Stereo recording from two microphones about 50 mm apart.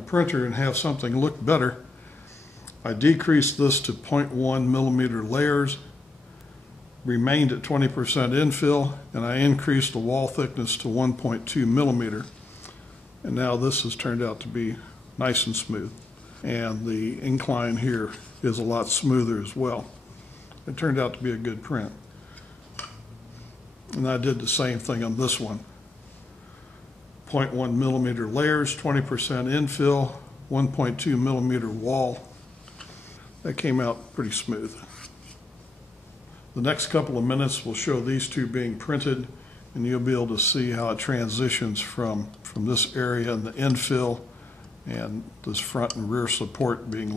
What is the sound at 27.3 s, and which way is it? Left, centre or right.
A man's voice, left.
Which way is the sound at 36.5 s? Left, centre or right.
Left.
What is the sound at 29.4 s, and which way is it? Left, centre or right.
A man's voice, left.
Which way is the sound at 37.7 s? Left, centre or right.
Left.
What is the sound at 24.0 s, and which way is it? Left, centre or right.
Speech, left.